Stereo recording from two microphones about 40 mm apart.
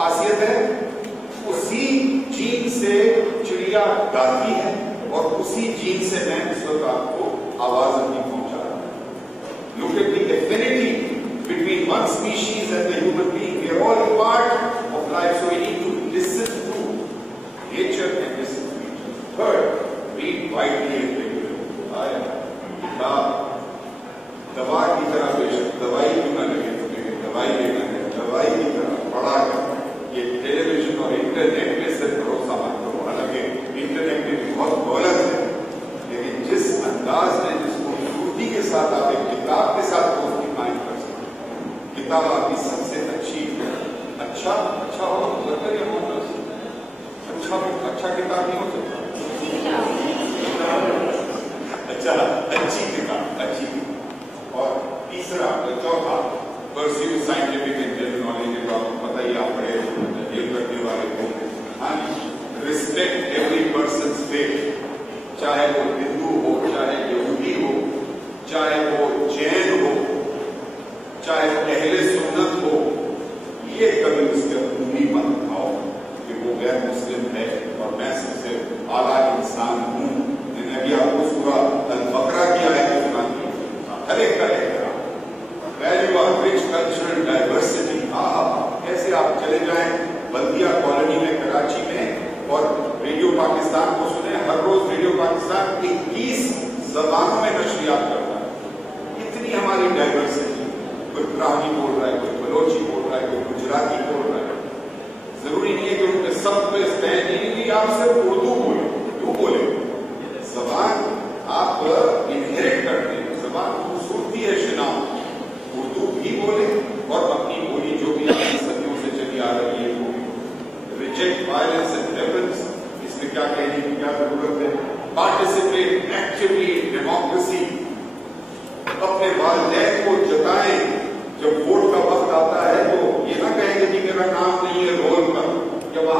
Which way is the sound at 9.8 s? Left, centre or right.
Centre.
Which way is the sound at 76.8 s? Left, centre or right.
Centre.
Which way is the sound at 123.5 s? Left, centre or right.
Centre.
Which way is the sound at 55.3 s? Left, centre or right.
Centre.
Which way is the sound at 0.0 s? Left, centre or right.
Centre.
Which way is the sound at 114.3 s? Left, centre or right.
Centre.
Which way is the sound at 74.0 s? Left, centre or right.
Centre.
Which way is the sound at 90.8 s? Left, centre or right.
Centre.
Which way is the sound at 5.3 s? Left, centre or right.
Centre.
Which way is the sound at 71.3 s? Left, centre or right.
Centre.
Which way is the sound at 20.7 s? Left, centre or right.
Centre.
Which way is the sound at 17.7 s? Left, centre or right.
Centre.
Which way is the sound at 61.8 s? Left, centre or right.
Centre.